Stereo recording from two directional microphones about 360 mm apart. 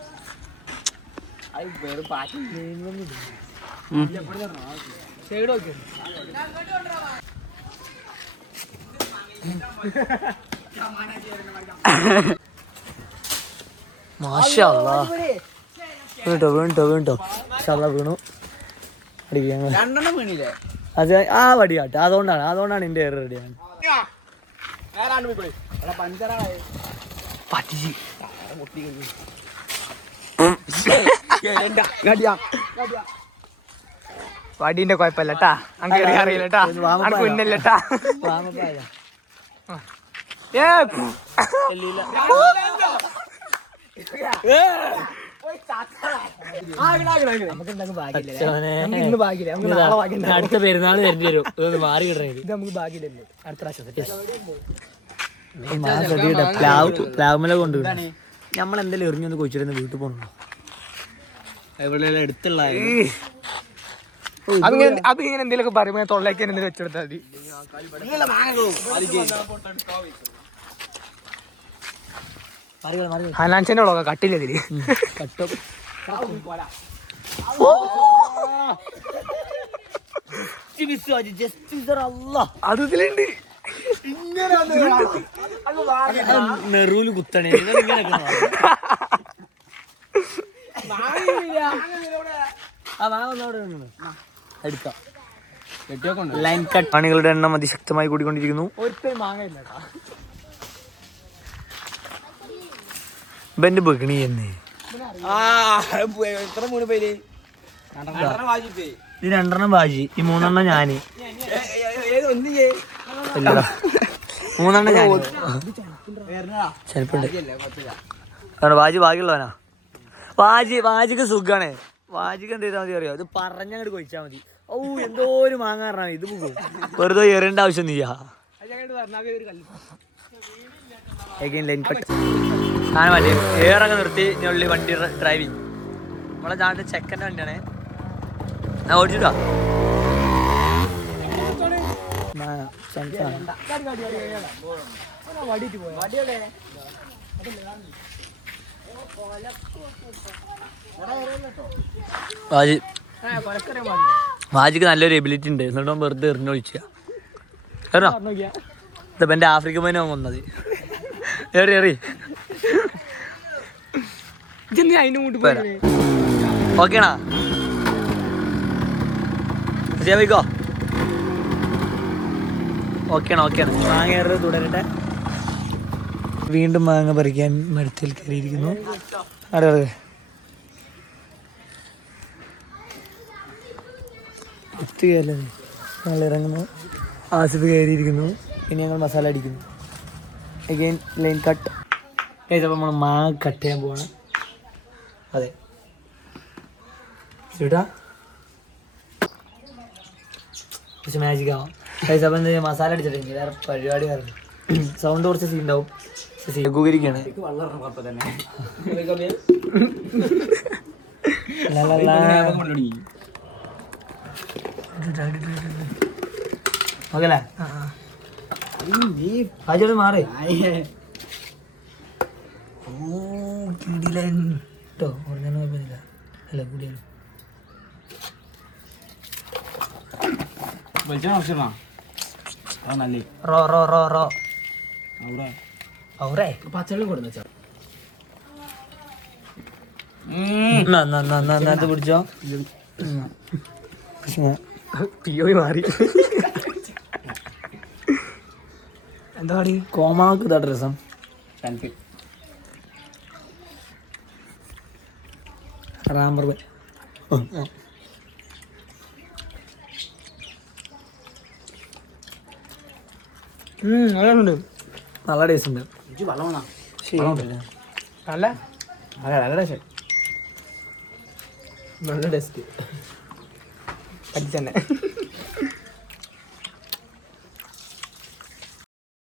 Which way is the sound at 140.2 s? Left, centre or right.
Centre.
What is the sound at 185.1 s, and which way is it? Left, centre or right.
Speech, centre.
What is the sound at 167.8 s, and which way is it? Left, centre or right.
Vehicle, centre.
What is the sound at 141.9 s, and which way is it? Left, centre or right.
Oink, centre.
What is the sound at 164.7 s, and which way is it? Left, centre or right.
Speech, left.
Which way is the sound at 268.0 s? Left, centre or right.
Centre.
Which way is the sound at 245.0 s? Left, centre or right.
Centre.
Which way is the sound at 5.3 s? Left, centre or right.
Left.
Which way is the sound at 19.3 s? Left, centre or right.
Centre.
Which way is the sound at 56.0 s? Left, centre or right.
Left.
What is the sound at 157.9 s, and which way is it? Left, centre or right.
Speech, centre.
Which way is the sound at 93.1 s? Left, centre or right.
Centre.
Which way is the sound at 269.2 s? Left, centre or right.
Centre.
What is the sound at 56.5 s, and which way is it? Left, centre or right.
Speech, centre.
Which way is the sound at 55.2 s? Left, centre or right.
Centre.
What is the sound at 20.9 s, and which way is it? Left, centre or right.
Speech, centre.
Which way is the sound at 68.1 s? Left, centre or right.
Left.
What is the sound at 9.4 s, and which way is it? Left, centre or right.
Speech, left.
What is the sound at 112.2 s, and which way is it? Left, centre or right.
Speech, left.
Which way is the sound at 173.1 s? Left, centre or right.
Centre.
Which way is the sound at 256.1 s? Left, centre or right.
Left.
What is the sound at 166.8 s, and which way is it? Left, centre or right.
Speech, centre.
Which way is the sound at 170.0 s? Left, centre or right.
Centre.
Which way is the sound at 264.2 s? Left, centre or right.
Left.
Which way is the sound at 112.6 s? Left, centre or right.
Centre.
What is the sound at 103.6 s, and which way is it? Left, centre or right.
Speech, centre.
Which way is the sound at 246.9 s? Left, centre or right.
Centre.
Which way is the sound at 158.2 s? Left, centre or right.
Centre.